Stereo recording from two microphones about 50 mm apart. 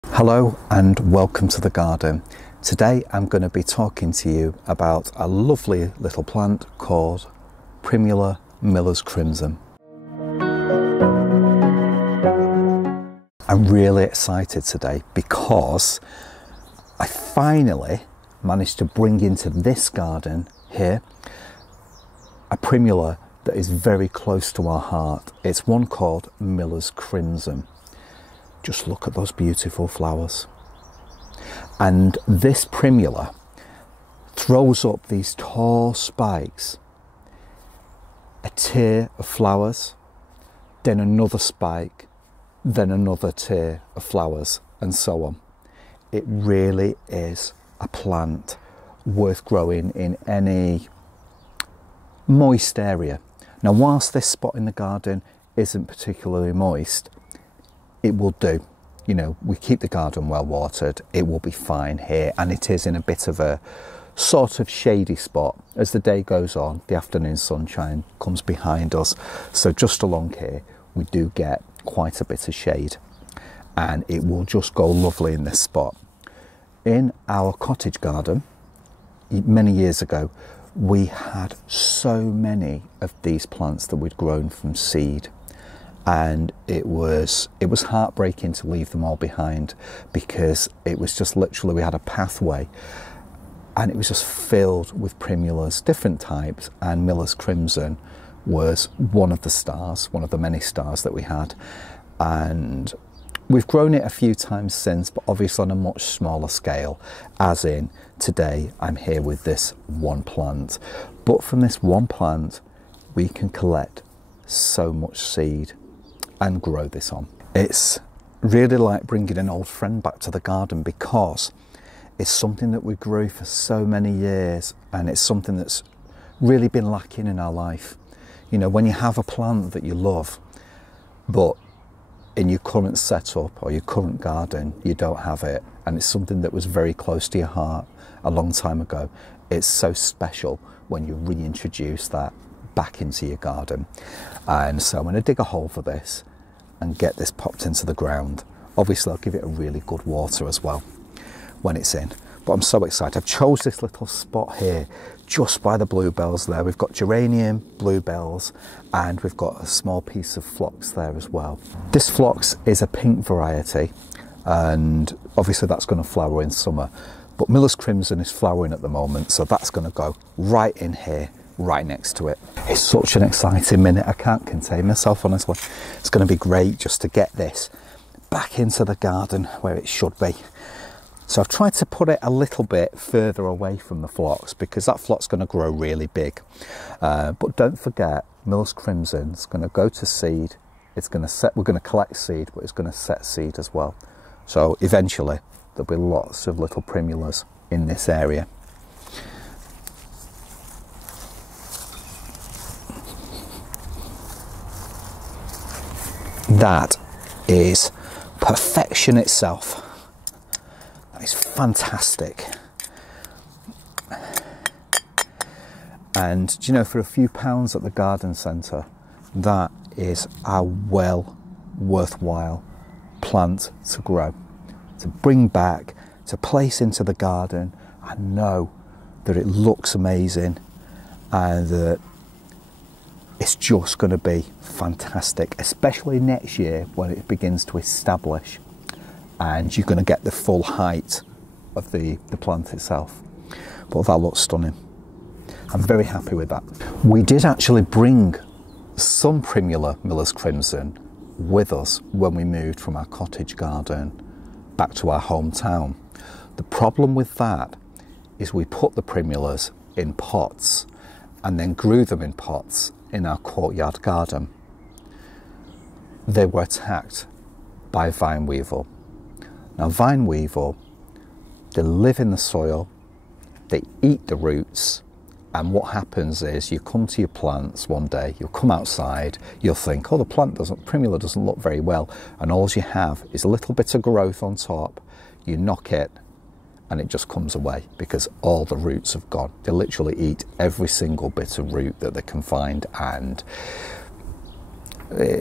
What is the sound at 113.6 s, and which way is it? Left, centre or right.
Speech, centre.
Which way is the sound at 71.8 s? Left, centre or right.
Left.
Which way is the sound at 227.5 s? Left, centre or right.
Left.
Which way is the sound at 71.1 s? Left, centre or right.
Centre.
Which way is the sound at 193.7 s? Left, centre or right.
Left.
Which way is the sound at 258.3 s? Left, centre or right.
Centre.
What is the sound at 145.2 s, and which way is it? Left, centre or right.
Speech, centre.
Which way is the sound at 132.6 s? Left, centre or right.
Left.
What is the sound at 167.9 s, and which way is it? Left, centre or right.
Speech, left.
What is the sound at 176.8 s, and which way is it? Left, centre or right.
Speech, centre.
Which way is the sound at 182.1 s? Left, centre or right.
Centre.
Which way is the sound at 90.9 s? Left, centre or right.
Left.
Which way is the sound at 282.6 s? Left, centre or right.
Centre.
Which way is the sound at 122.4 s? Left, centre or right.
Left.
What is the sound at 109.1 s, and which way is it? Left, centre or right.
Speech, centre.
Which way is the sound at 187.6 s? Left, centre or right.
Left.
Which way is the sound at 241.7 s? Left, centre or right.
Left.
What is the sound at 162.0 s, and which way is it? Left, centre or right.
Speech, left.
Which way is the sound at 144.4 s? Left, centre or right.
Centre.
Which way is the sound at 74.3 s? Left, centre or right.
Left.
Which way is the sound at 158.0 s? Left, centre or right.
Left.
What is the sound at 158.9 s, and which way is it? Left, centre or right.
Speech, centre.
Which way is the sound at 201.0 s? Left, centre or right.
Centre.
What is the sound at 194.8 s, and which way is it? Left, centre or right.
Speech, centre.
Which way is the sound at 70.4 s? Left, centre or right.
Left.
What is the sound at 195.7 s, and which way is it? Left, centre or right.
Speech, left.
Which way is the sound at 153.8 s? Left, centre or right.
Left.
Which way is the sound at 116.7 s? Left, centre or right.
Left.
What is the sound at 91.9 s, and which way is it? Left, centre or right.
Speech, left.